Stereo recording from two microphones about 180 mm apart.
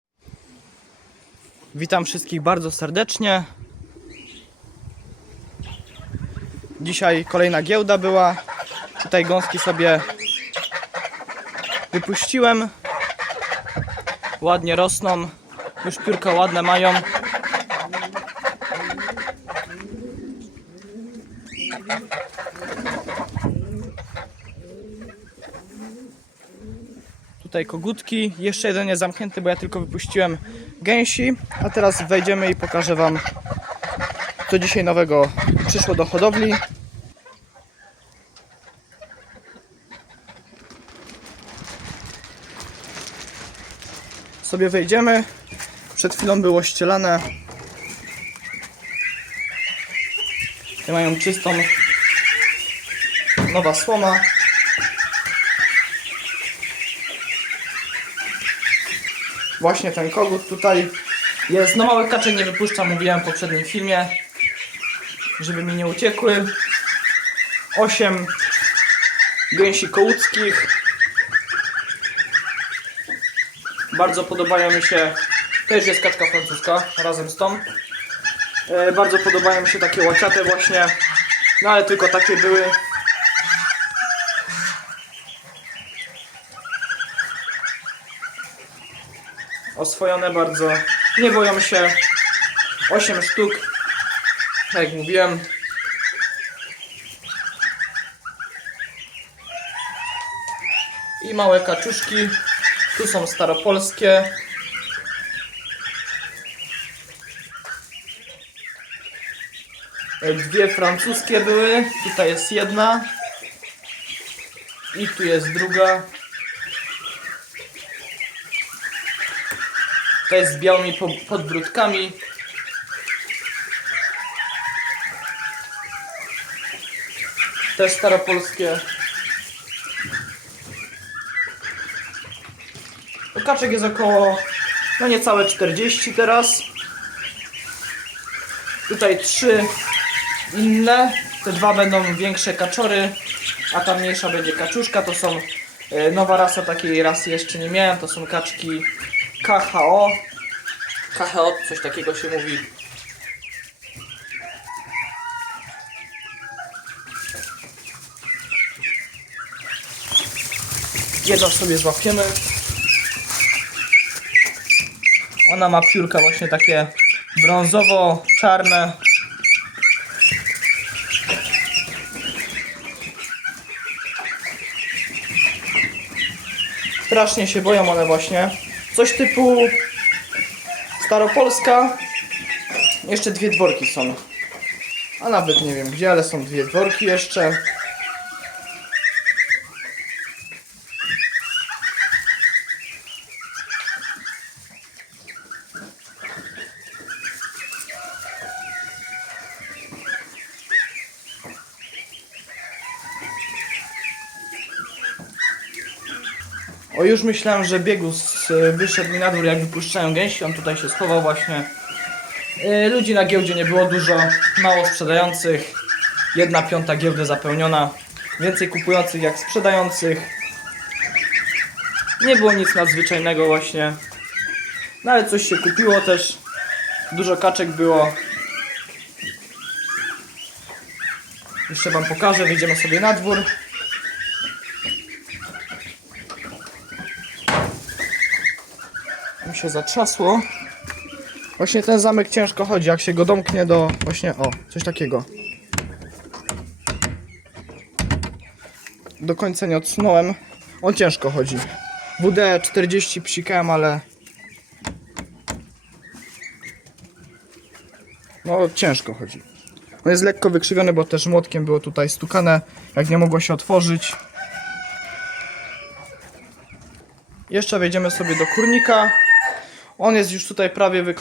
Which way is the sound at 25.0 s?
70° left (ahead or behind).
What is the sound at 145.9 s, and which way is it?
Speech, 5° right (ahead or behind).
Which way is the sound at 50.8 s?
Centre (ahead or behind).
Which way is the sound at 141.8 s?
5° right (ahead or behind).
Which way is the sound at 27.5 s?
Centre (ahead or behind).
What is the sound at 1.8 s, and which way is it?
Speech, 5° right (ahead or behind).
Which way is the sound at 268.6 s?
10° right (ahead or behind).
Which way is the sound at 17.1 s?
15° right (ahead or behind).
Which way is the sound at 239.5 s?
15° right (ahead or behind).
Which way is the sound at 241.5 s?
25° right (ahead or behind).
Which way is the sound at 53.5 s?
5° right (ahead or behind).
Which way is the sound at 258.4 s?
5° right (ahead or behind).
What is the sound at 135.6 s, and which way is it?
Speech, 5° right (ahead or behind).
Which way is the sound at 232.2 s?
10° right (ahead or behind).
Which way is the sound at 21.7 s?
10° left (ahead or behind).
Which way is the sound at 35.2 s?
10° right (ahead or behind).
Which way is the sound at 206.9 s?
5° right (ahead or behind).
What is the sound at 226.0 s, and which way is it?
Speech, 10° left (ahead or behind).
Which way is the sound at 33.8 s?
Centre (ahead or behind).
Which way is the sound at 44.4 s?
15° right (ahead or behind).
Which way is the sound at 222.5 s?
Centre (ahead or behind).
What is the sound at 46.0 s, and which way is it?
Speech, 15° right (ahead or behind).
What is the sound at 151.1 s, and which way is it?
Speech, centre (ahead or behind).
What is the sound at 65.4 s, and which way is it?
Speech, 5° right (ahead or behind).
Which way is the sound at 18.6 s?
15° right (ahead or behind).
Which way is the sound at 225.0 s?
15° left (ahead or behind).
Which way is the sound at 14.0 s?
5° right (ahead or behind).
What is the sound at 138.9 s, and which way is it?
Speech, centre (ahead or behind).